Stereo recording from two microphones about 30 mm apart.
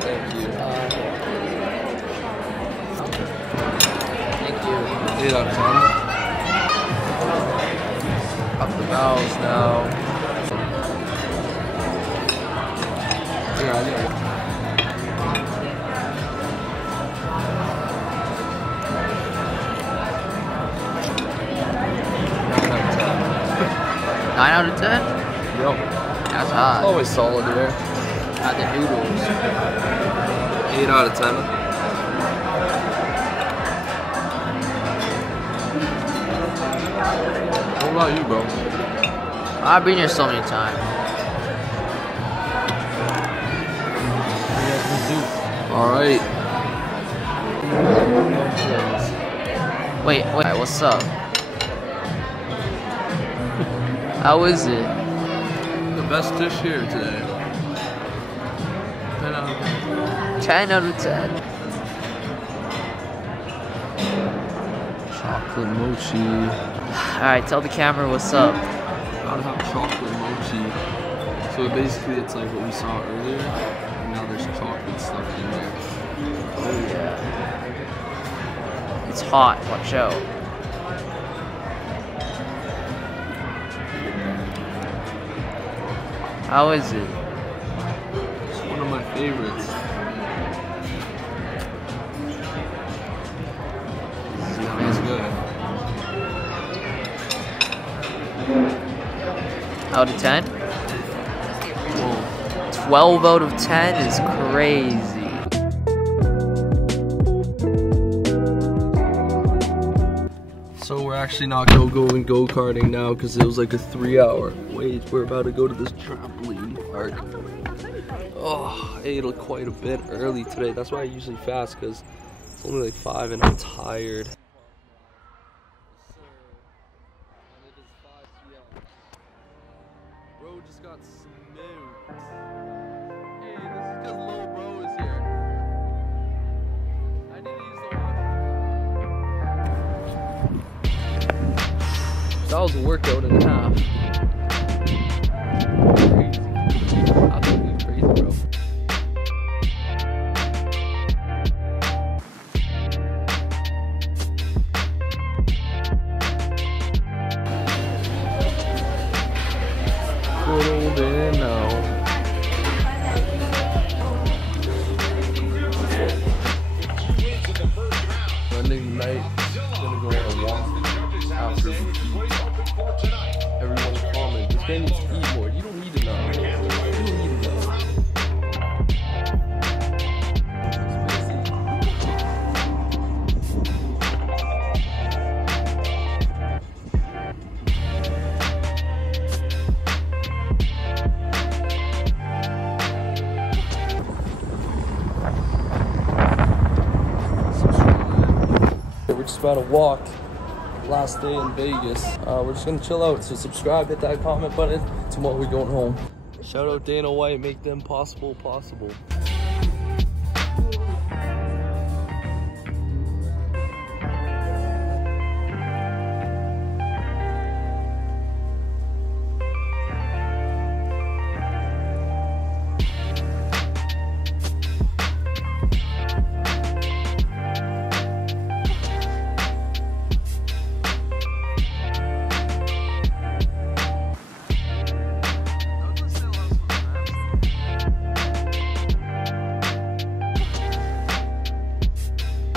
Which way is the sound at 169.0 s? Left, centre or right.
Centre.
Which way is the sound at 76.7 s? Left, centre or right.
Centre.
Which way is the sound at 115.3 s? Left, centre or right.
Centre.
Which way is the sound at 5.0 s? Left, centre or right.
Centre.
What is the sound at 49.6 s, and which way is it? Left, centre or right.
Dishes, centre.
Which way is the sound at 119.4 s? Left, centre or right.
Centre.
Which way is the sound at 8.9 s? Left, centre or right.
Centre.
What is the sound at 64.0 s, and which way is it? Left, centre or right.
Music, centre.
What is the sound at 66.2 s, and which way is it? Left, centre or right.
Music, centre.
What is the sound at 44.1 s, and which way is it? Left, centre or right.
Music, centre.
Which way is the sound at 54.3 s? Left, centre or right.
Centre.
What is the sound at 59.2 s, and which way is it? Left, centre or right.
Music, centre.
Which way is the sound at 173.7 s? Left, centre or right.
Centre.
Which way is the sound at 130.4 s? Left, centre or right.
Centre.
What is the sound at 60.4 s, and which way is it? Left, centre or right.
Speech, centre.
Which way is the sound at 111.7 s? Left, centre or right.
Centre.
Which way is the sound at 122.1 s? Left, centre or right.
Left.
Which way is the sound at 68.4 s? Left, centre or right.
Centre.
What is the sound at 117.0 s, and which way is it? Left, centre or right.
Music, centre.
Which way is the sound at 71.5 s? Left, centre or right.
Centre.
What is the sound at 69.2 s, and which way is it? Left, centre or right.
Speech, centre.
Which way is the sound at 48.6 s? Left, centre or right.
Centre.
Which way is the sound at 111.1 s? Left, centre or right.
Left.